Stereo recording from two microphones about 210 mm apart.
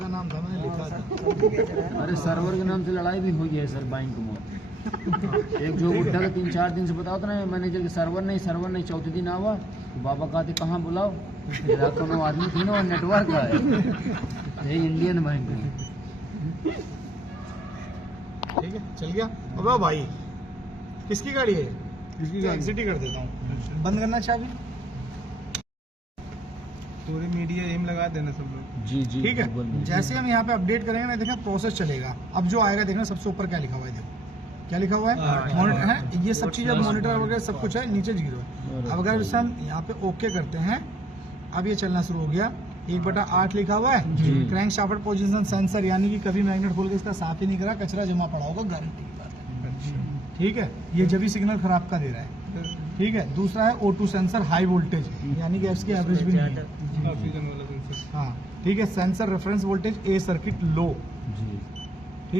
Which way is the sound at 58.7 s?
20° right (ahead or behind).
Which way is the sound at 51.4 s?
30° right (ahead or behind).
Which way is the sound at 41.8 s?
35° right (ahead or behind).